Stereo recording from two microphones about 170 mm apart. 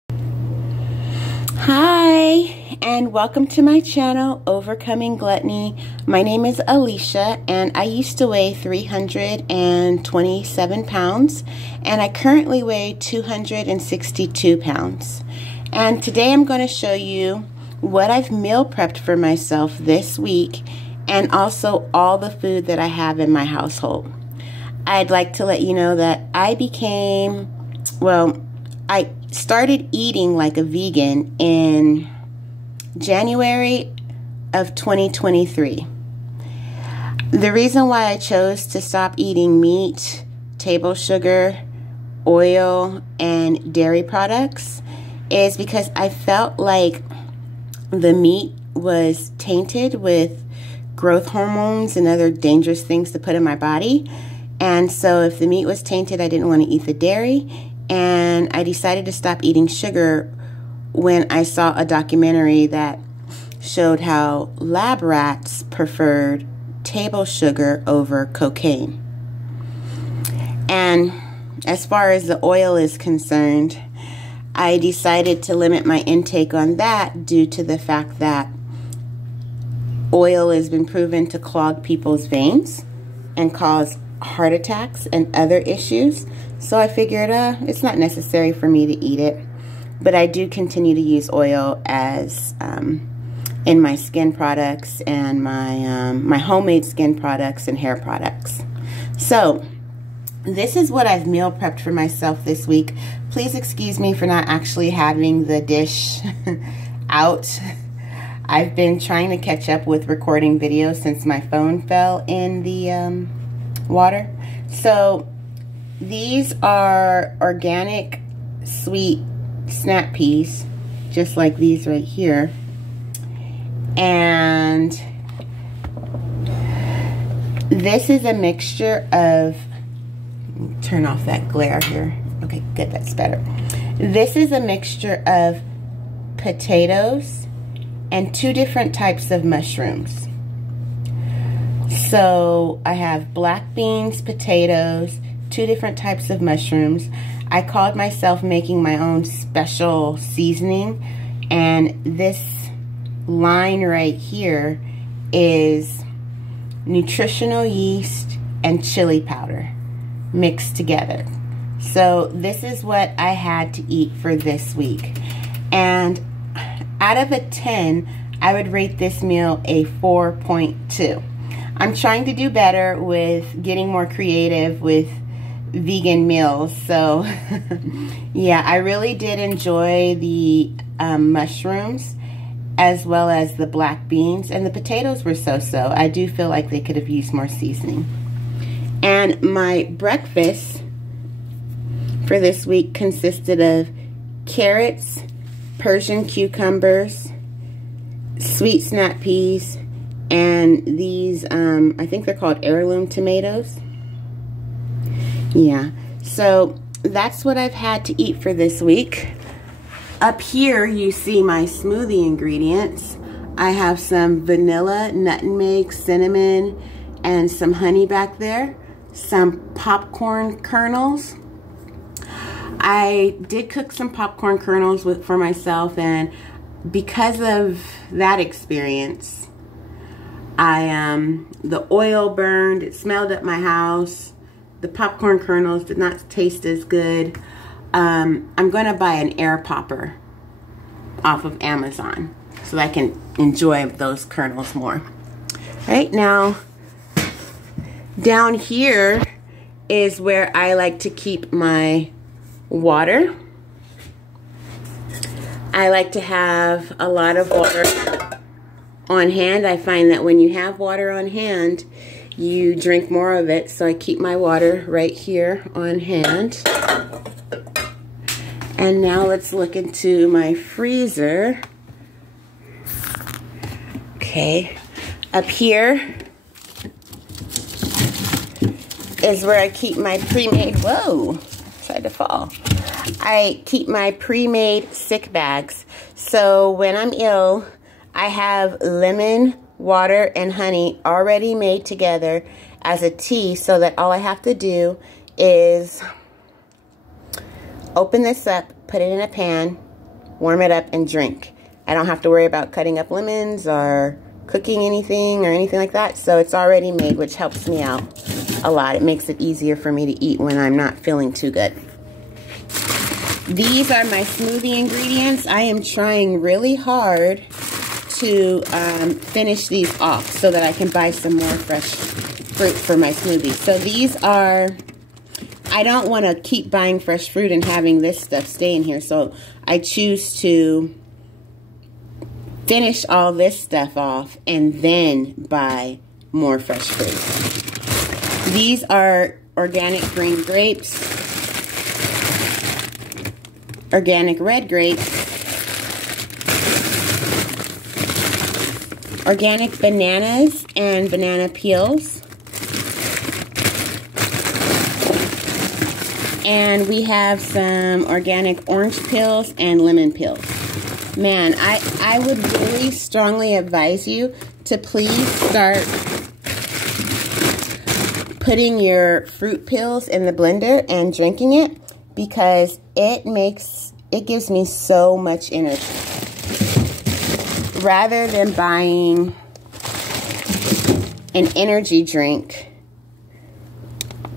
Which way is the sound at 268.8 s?
15° right (ahead or behind).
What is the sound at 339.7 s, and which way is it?
Speech, 30° right (ahead or behind).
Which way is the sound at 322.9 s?
30° right (ahead or behind).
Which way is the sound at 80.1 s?
Centre (ahead or behind).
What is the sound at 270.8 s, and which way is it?
Speech, 15° right (ahead or behind).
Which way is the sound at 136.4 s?
10° right (ahead or behind).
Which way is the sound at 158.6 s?
10° right (ahead or behind).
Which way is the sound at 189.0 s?
10° right (ahead or behind).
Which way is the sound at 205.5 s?
10° right (ahead or behind).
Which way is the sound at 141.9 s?
10° right (ahead or behind).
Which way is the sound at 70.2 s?
Centre (ahead or behind).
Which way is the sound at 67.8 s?
5° right (ahead or behind).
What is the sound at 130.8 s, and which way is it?
Speech, 10° right (ahead or behind).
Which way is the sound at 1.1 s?
15° right (ahead or behind).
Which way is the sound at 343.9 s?
25° right (ahead or behind).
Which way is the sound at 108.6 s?
10° right (ahead or behind).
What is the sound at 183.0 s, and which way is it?
Speech, 10° right (ahead or behind).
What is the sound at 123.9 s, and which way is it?
Speech, 10° right (ahead or behind).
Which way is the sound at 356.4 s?
25° right (ahead or behind).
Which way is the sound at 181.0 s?
10° right (ahead or behind).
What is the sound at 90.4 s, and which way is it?
A woman's voice, 10° right (ahead or behind).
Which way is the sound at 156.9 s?
10° right (ahead or behind).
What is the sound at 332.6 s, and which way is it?
Speech, 30° right (ahead or behind).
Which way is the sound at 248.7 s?
Centre (ahead or behind).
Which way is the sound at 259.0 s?
Centre (ahead or behind).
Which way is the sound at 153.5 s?
10° right (ahead or behind).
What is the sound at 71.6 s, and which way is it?
A woman's voice, centre (ahead or behind).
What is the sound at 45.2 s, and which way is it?
Speech, 5° right (ahead or behind).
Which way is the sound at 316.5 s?
30° right (ahead or behind).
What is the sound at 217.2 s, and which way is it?
Speech, 5° right (ahead or behind).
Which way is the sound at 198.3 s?
10° right (ahead or behind).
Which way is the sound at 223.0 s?
10° right (ahead or behind).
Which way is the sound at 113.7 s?
10° right (ahead or behind).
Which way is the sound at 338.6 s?
30° right (ahead or behind).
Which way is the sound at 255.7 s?
Centre (ahead or behind).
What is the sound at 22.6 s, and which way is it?
A woman's voice, 5° right (ahead or behind).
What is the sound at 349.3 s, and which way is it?
Speech, 35° right (ahead or behind).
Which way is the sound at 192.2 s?
5° right (ahead or behind).